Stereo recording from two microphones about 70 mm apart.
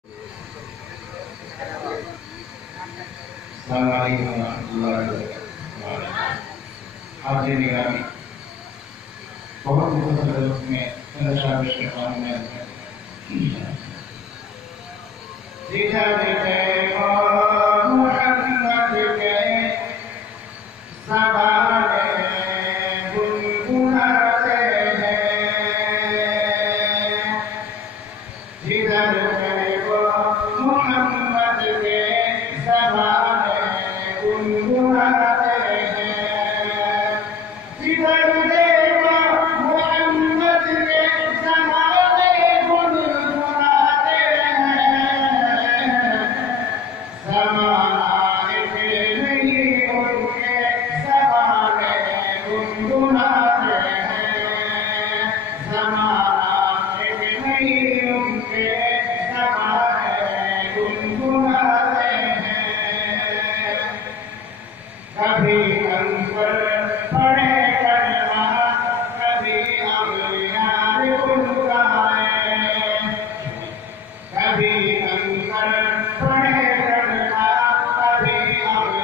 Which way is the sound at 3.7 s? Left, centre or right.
Right.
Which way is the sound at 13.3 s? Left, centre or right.
Centre.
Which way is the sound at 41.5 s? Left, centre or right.
Right.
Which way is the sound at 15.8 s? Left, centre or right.
Right.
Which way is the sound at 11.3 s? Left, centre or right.
Right.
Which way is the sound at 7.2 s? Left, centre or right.
Right.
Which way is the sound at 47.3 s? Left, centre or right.
Right.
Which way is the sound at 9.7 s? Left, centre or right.
Centre.